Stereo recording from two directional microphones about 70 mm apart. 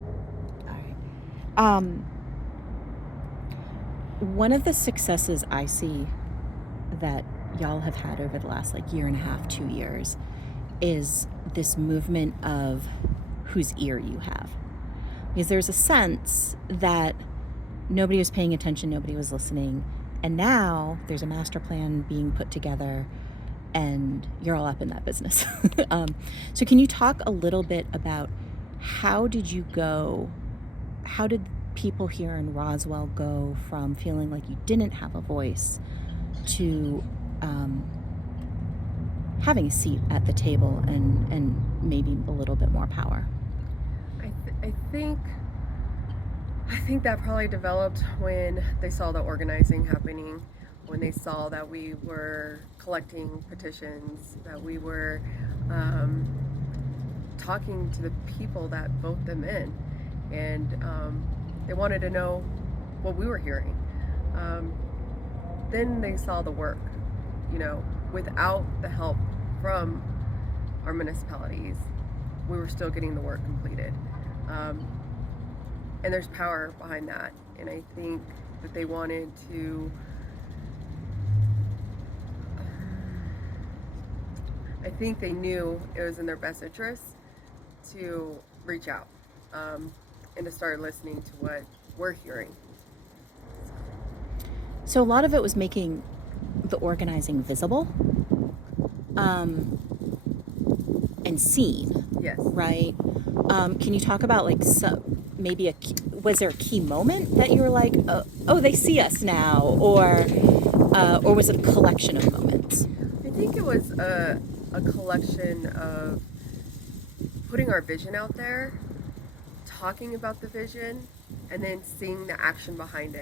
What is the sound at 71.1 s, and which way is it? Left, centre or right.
Speech, right.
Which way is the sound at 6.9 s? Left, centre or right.
Right.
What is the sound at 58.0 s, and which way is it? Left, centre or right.
A woman's voice, right.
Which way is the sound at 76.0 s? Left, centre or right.
Right.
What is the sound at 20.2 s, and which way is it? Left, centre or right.
Speech, right.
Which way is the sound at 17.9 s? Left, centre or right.
Right.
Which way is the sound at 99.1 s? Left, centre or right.
Right.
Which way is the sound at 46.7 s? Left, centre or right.
Right.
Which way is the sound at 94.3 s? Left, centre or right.
Right.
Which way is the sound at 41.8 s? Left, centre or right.
Right.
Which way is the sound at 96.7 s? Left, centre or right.
Right.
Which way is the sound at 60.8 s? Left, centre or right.
Right.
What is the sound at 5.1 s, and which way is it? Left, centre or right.
Speech, right.